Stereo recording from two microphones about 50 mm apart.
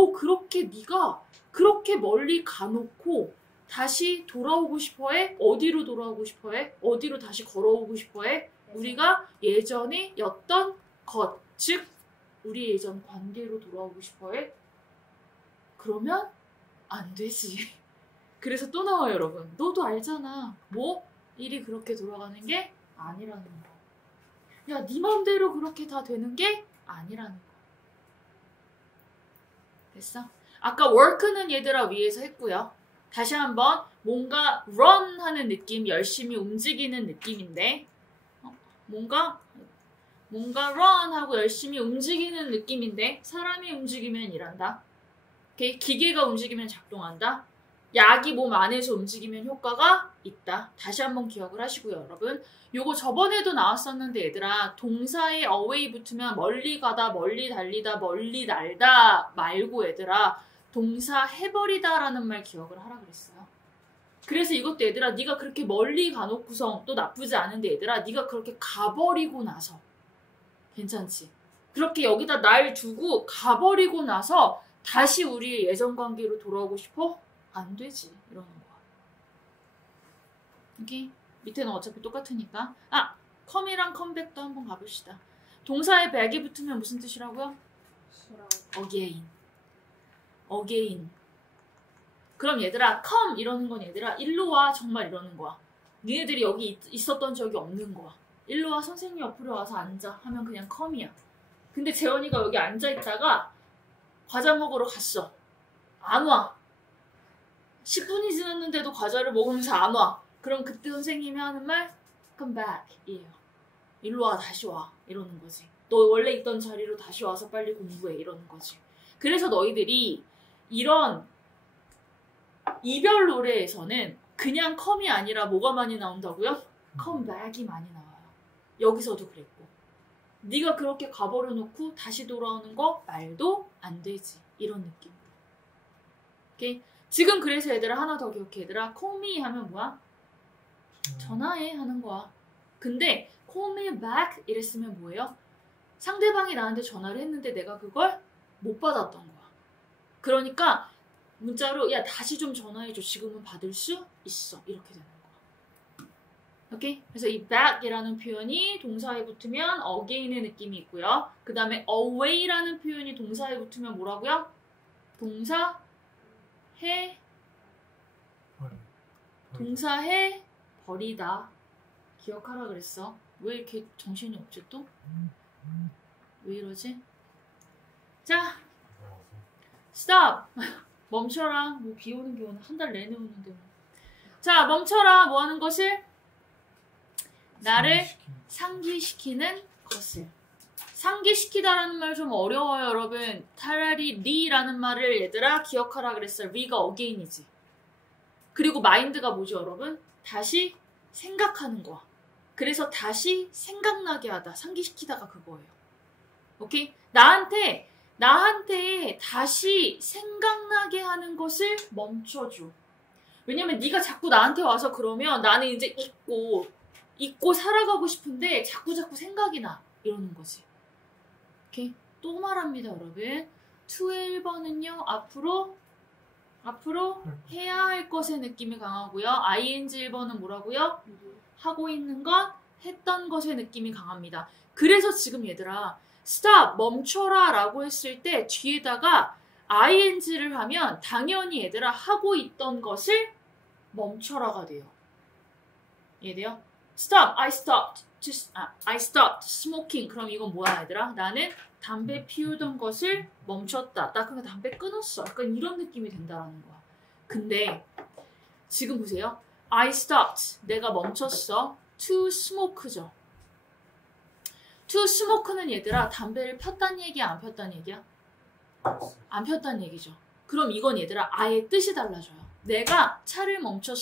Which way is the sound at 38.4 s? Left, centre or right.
Centre.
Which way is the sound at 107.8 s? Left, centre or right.
Left.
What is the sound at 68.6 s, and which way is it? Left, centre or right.
Speech, centre.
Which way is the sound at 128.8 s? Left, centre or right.
Centre.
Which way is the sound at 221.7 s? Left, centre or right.
Centre.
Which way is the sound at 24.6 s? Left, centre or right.
Left.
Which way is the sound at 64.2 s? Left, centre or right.
Left.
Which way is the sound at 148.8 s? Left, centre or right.
Centre.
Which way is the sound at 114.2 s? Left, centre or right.
Centre.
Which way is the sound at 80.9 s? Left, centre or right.
Left.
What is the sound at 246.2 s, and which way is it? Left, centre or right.
A woman's voice, left.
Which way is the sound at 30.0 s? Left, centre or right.
Centre.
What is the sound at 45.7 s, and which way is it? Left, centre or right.
A woman's voice, left.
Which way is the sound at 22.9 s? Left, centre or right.
Left.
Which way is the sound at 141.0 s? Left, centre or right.
Left.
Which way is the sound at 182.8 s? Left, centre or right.
Left.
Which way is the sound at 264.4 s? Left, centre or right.
Centre.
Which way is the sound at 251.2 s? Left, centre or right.
Centre.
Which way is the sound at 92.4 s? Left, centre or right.
Centre.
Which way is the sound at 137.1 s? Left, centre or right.
Centre.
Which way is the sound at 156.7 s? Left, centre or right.
Centre.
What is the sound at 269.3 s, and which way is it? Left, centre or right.
A woman's voice, centre.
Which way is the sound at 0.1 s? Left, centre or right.
Centre.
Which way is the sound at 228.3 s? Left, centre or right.
Centre.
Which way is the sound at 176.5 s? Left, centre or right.
Centre.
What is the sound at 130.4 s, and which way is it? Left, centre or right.
A woman's voice, centre.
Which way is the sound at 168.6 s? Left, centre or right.
Right.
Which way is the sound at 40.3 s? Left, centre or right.
Centre.